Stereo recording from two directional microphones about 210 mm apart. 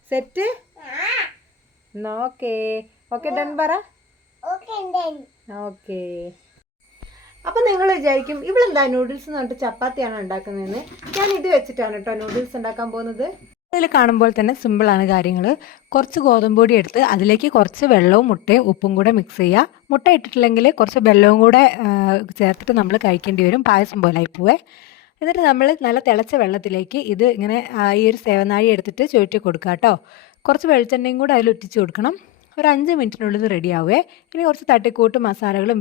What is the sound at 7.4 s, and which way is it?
A woman's voice, 15° right (ahead or behind).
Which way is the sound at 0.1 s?
10° right (ahead or behind).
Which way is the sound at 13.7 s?
45° left (ahead or behind).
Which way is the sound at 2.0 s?
10° right (ahead or behind).